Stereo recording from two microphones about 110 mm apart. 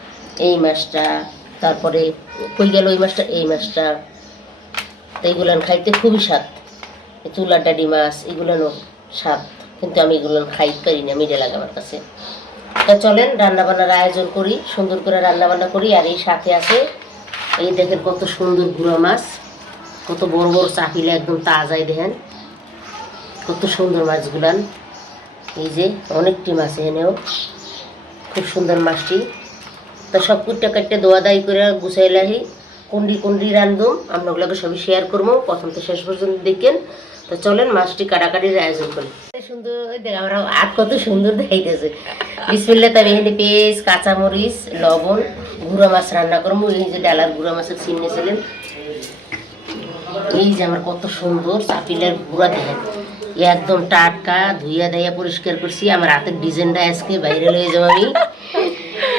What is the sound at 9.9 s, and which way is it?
Speech, 45° left (ahead or behind).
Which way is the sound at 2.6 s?
40° left (ahead or behind).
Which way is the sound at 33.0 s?
35° right (ahead or behind).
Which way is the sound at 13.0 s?
50° left (ahead or behind).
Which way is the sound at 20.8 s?
25° right (ahead or behind).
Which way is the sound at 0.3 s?
30° left (ahead or behind).